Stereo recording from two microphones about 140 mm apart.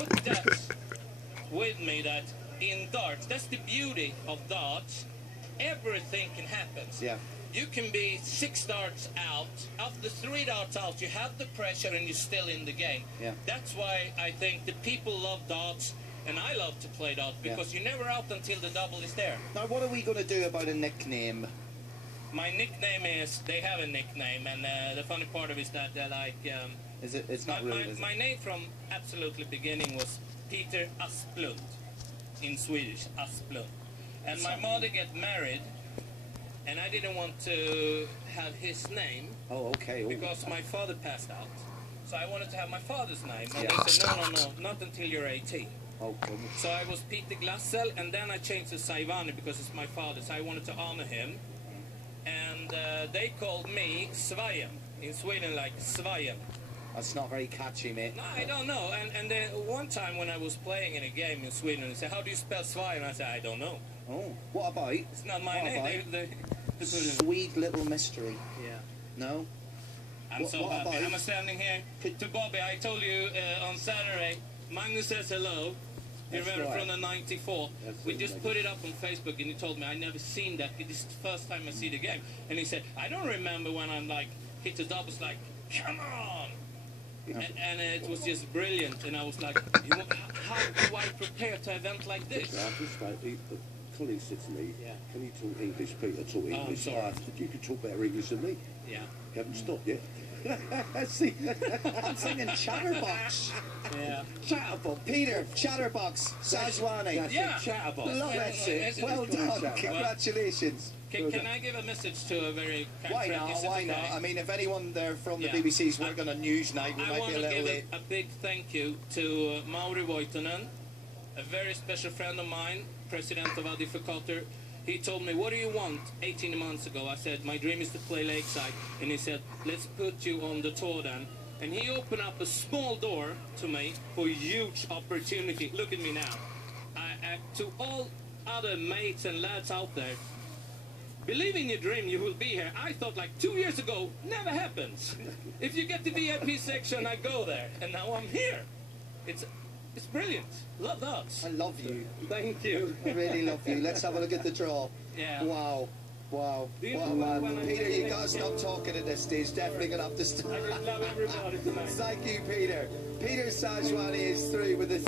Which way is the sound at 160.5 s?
10° left (ahead or behind).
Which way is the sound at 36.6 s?
80° right.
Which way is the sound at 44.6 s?
75° right (ahead or behind).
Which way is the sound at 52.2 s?
75° right (ahead or behind).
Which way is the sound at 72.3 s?
10° left (ahead or behind).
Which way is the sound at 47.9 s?
70° right (ahead or behind).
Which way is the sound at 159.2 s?
10° left (ahead or behind).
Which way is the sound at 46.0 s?
20° right (ahead or behind).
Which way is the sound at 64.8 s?
75° right (ahead or behind).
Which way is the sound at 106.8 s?
5° left (ahead or behind).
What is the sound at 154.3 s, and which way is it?
Speech, 45° right (ahead or behind).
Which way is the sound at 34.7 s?
80° right.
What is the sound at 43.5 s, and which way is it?
Speech, 20° right (ahead or behind).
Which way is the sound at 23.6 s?
65° right (ahead or behind).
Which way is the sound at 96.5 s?
Centre (ahead or behind).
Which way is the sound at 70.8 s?
Centre (ahead or behind).